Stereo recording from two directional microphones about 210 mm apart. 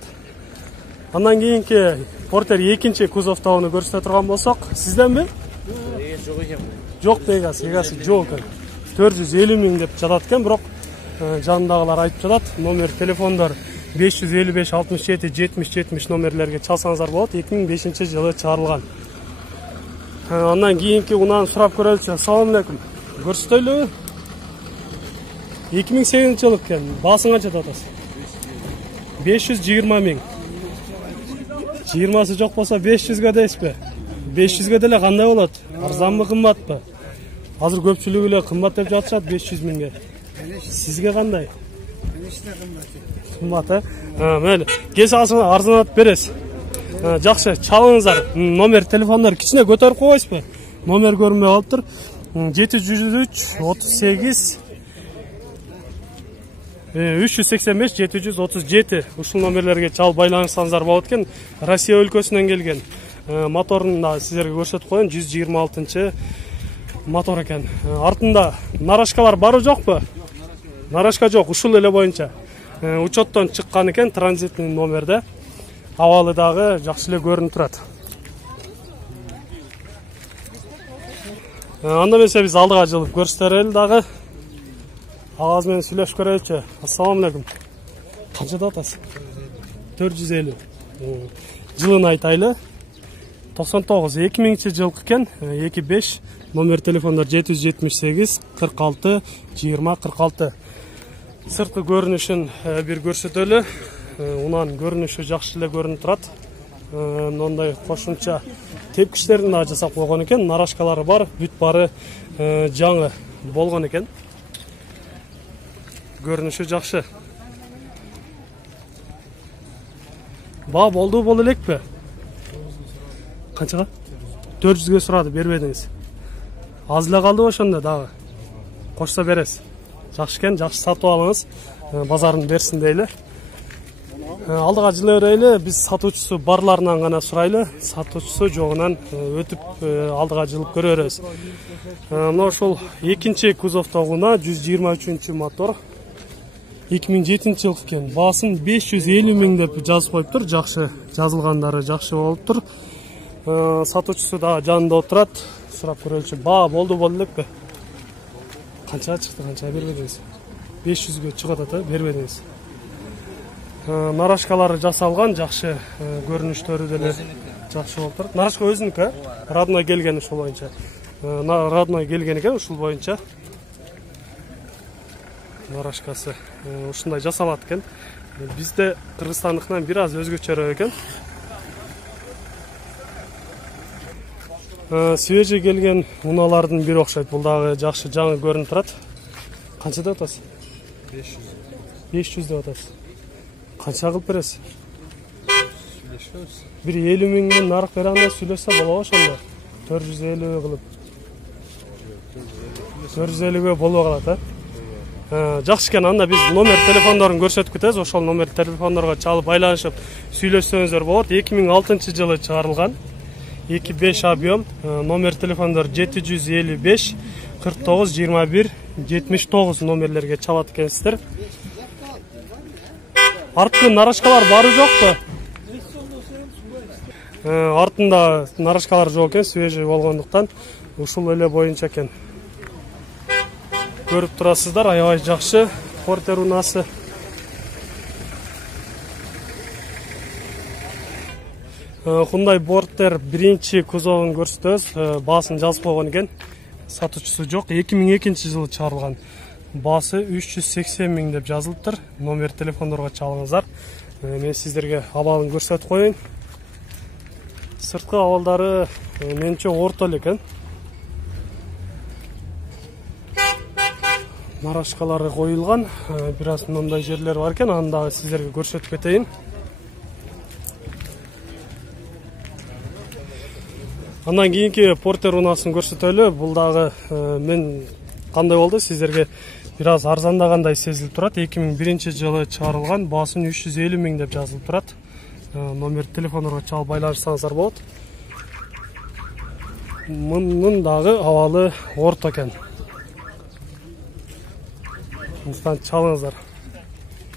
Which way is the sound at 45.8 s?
5° right (ahead or behind).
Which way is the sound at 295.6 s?
10° left (ahead or behind).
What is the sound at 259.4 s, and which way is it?
Speech, 10° left (ahead or behind).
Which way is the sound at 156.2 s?
10° left (ahead or behind).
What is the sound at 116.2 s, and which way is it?
Speech, centre (ahead or behind).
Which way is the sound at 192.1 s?
25° left (ahead or behind).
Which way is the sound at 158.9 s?
25° left (ahead or behind).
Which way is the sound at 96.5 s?
25° right (ahead or behind).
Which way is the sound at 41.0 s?
35° right (ahead or behind).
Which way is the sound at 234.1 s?
Centre (ahead or behind).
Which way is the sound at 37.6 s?
20° right (ahead or behind).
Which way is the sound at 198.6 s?
35° left (ahead or behind).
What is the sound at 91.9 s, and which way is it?
Speech, 25° right (ahead or behind).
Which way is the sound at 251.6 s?
Centre (ahead or behind).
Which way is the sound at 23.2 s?
25° right (ahead or behind).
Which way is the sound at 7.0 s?
20° left (ahead or behind).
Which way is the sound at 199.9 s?
25° left (ahead or behind).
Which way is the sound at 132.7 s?
15° left (ahead or behind).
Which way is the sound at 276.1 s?
15° left (ahead or behind).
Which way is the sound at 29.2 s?
30° right (ahead or behind).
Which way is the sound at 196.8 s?
20° left (ahead or behind).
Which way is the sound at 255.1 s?
20° left (ahead or behind).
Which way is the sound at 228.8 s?
20° left (ahead or behind).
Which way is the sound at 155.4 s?
25° left (ahead or behind).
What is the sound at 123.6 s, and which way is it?
Speech, 35° left (ahead or behind).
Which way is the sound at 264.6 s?
10° left (ahead or behind).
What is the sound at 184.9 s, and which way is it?
A man's voice, 10° left (ahead or behind).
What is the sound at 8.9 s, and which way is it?
Speech, 10° left (ahead or behind).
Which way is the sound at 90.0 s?
40° right (ahead or behind).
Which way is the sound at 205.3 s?
5° left (ahead or behind).